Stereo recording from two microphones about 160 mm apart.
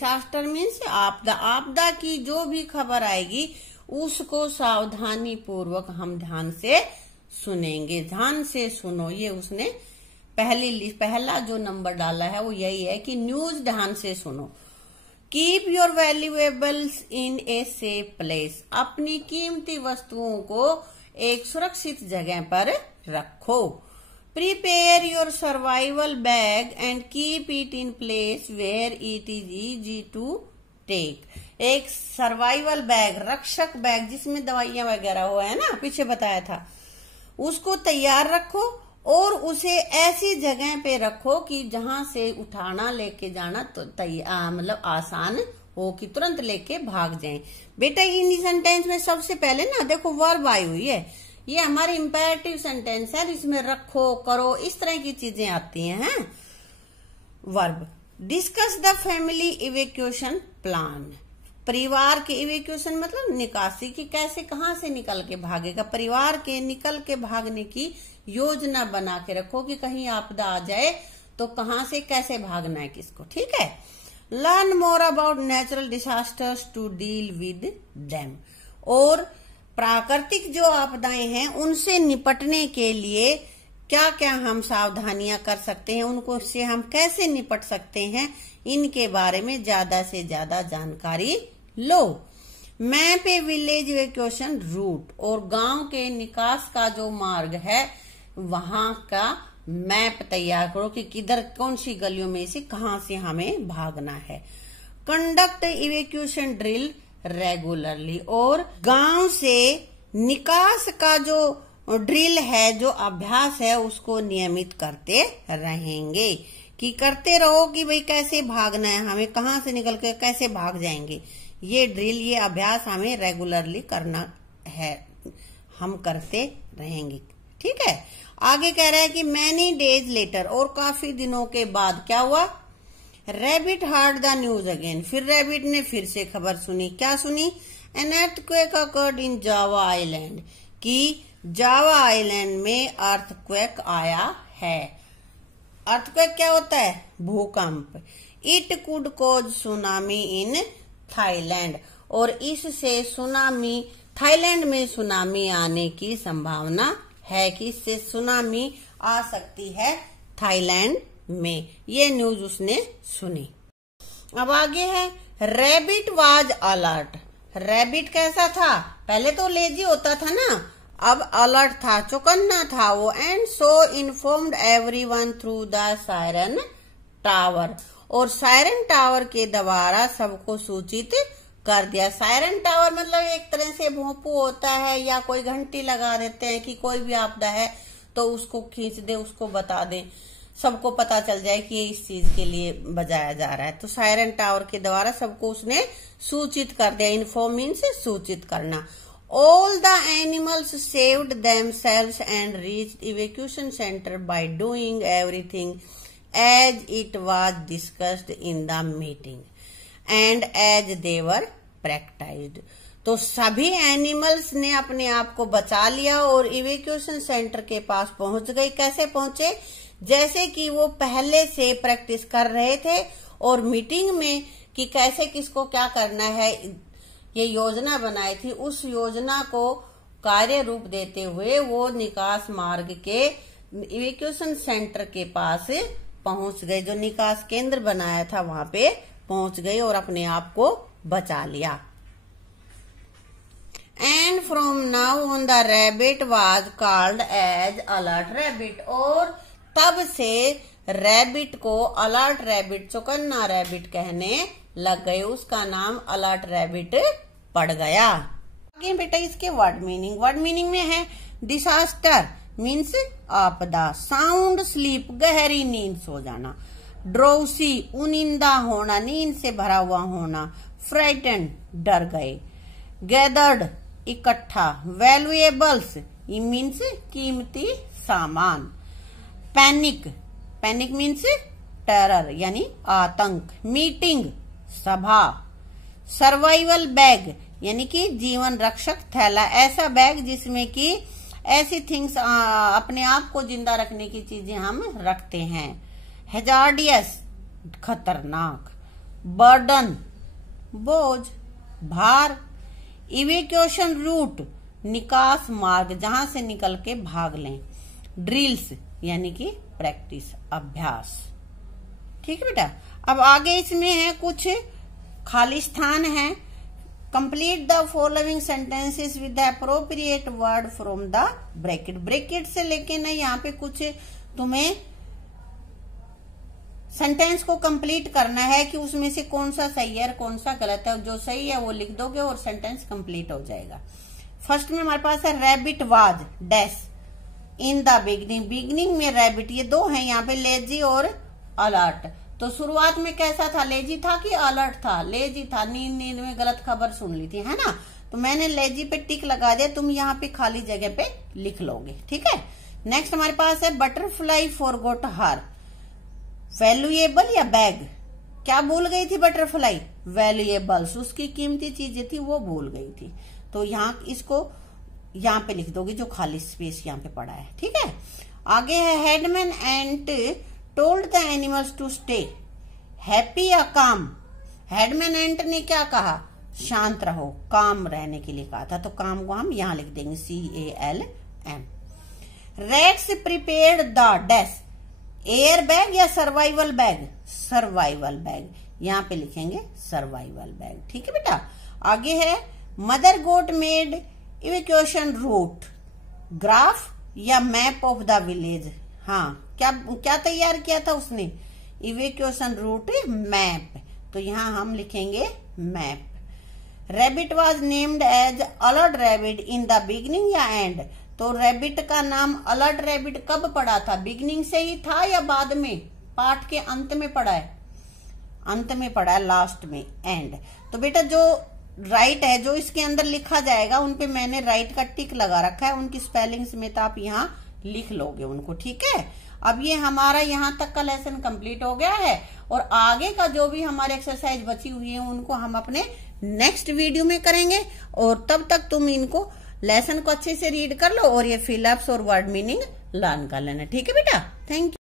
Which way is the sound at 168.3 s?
35° left (ahead or behind).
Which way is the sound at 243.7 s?
40° left (ahead or behind).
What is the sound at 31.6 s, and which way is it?
A woman's voice, 45° left (ahead or behind).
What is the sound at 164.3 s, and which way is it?
A woman's voice, 30° left (ahead or behind).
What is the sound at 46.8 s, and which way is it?
A woman's voice, 45° left (ahead or behind).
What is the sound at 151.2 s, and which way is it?
A woman's voice, 40° left (ahead or behind).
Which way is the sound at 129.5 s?
45° left (ahead or behind).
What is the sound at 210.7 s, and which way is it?
A woman's voice, 35° left (ahead or behind).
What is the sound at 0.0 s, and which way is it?
A woman's voice, 45° left (ahead or behind).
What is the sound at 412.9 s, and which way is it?
A woman's voice, 45° left (ahead or behind).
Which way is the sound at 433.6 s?
40° left (ahead or behind).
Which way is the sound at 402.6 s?
50° left (ahead or behind).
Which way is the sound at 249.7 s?
40° left (ahead or behind).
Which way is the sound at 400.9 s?
45° left (ahead or behind).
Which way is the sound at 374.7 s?
50° left (ahead or behind).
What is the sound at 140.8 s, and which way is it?
Speech, 50° left (ahead or behind).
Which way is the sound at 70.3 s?
45° left (ahead or behind).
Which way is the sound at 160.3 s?
40° left (ahead or behind).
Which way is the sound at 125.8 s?
45° left (ahead or behind).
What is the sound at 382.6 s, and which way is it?
A woman's voice, 50° left (ahead or behind).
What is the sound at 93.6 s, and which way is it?
A woman's voice, 40° left (ahead or behind).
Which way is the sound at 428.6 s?
Centre (ahead or behind).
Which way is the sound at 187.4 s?
40° left (ahead or behind).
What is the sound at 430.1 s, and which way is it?
A woman's voice, 45° left (ahead or behind).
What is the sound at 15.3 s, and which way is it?
Speech, 35° left (ahead or behind).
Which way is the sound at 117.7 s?
50° left (ahead or behind).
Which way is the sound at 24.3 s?
45° left (ahead or behind).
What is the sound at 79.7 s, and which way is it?
A woman's voice, 45° left (ahead or behind).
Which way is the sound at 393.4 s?
45° left (ahead or behind).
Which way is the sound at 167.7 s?
50° left (ahead or behind).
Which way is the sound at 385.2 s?
55° left (ahead or behind).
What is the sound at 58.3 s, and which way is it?
A woman's voice, 45° left (ahead or behind).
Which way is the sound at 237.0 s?
45° left (ahead or behind).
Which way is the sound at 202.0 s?
35° left (ahead or behind).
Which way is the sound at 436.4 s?
45° left (ahead or behind).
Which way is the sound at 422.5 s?
45° left (ahead or behind).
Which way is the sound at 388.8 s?
50° left (ahead or behind).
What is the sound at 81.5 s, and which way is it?
A woman's voice, 35° left (ahead or behind).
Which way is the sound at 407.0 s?
50° left (ahead or behind).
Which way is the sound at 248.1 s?
35° left (ahead or behind).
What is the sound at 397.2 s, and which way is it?
A woman's voice, 50° left (ahead or behind).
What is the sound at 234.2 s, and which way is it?
A woman's voice, 30° left (ahead or behind).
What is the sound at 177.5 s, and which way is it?
A woman's voice, 35° left (ahead or behind).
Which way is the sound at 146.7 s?
50° left (ahead or behind).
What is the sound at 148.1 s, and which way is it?
Speech, 55° left (ahead or behind).